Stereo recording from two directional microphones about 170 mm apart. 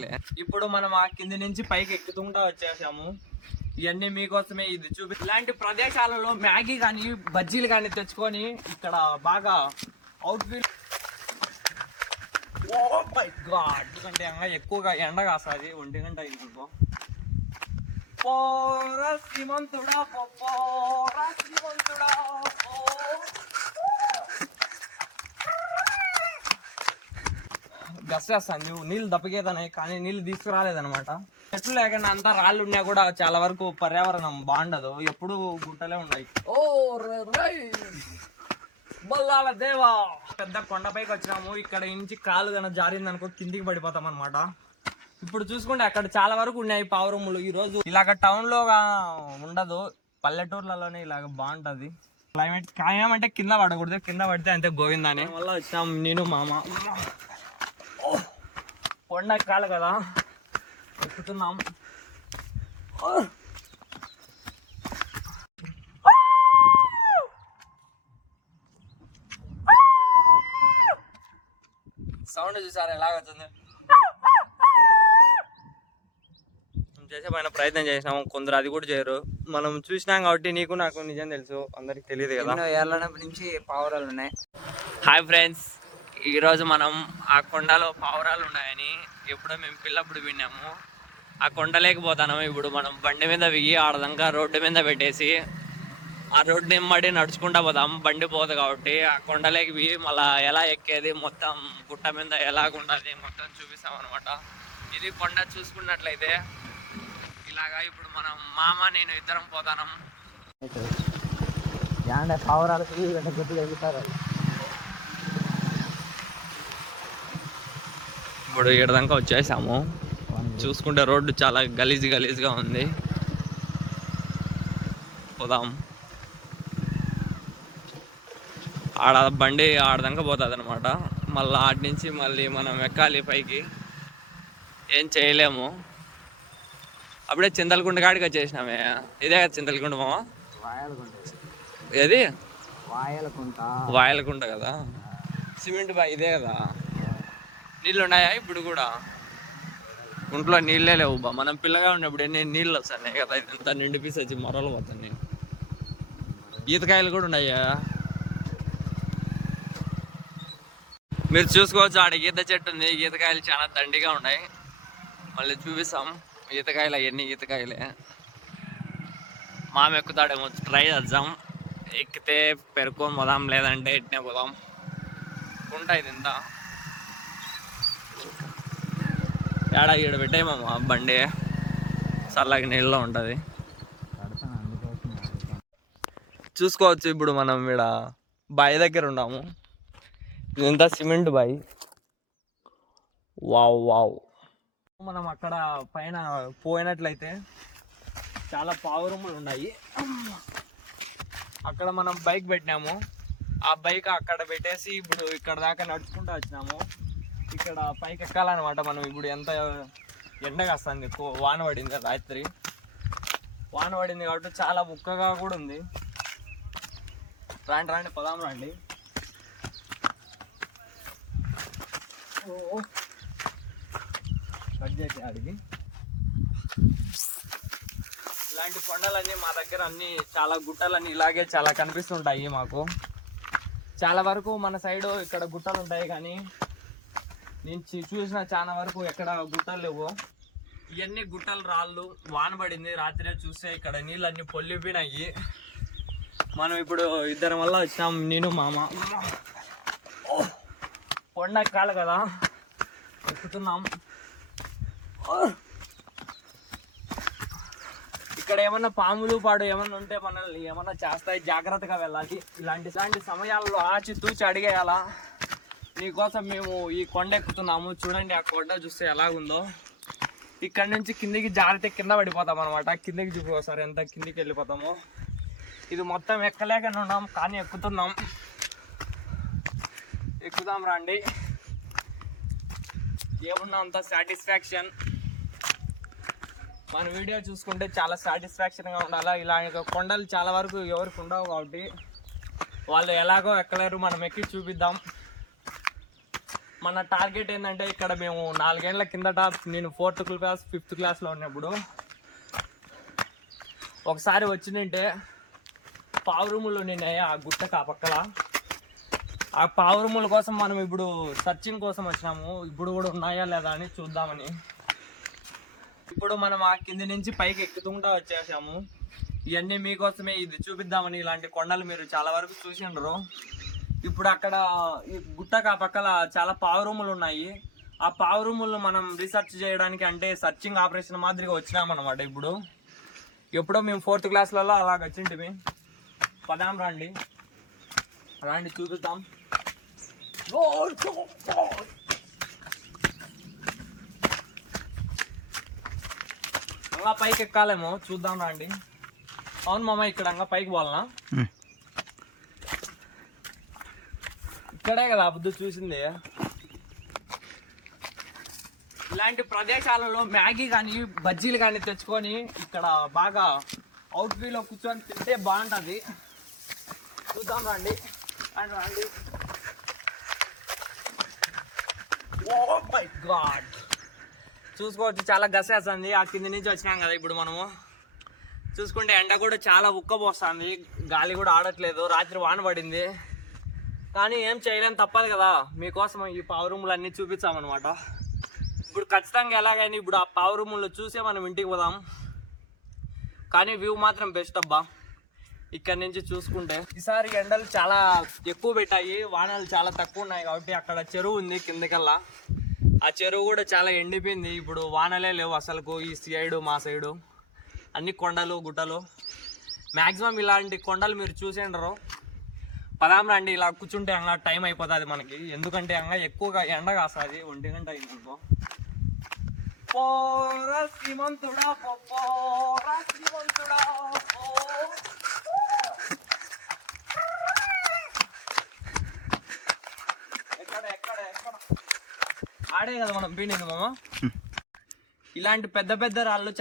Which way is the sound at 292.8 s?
35° left (ahead or behind).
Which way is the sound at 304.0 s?
25° left (ahead or behind).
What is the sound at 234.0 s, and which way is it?
Speech, 25° left (ahead or behind).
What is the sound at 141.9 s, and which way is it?
Speech, 20° right (ahead or behind).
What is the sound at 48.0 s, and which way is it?
Speech, 25° left (ahead or behind).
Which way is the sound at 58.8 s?
25° left (ahead or behind).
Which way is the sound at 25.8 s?
20° right (ahead or behind).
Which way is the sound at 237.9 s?
25° left (ahead or behind).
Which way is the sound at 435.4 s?
25° left (ahead or behind).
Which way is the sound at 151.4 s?
35° left (ahead or behind).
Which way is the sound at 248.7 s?
50° left (ahead or behind).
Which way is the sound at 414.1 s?
30° left (ahead or behind).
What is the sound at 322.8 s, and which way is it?
A man's voice, 25° left (ahead or behind).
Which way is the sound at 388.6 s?
50° right (ahead or behind).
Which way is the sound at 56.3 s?
40° left (ahead or behind).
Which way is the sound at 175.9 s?
5° left (ahead or behind).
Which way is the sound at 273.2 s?
55° right (ahead or behind).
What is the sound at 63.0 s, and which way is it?
Speech, 20° left (ahead or behind).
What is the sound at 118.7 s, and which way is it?
Speech, 15° right (ahead or behind).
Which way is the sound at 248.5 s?
40° left (ahead or behind).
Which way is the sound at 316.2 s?
30° left (ahead or behind).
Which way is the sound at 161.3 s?
5° left (ahead or behind).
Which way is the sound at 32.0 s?
50° left (ahead or behind).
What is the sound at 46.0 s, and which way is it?
Speech, 15° left (ahead or behind).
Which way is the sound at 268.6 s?
75° left (ahead or behind).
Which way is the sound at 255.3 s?
20° left (ahead or behind).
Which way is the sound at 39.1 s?
30° left (ahead or behind).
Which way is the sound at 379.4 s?
70° left (ahead or behind).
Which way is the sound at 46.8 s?
30° right (ahead or behind).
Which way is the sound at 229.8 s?
25° left (ahead or behind).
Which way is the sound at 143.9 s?
Centre (ahead or behind).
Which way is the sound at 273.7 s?
45° right (ahead or behind).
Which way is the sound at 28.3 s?
25° left (ahead or behind).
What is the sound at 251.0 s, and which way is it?
Speech, 30° left (ahead or behind).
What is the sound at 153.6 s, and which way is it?
Speech, 35° left (ahead or behind).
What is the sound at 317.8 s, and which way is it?
Speech, 45° right (ahead or behind).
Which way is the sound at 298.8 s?
25° left (ahead or behind).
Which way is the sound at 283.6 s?
60° left (ahead or behind).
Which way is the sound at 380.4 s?
30° left (ahead or behind).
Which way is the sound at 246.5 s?
15° left (ahead or behind).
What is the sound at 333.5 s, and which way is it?
A man's voice, 25° left (ahead or behind).